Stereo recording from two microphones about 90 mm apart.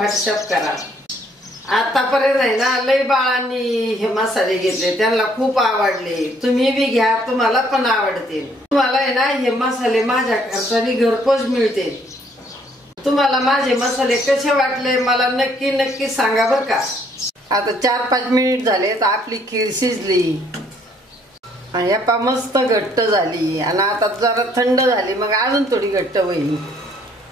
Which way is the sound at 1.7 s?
Centre (ahead or behind).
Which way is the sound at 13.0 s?
Centre (ahead or behind).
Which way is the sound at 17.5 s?
45° right (ahead or behind).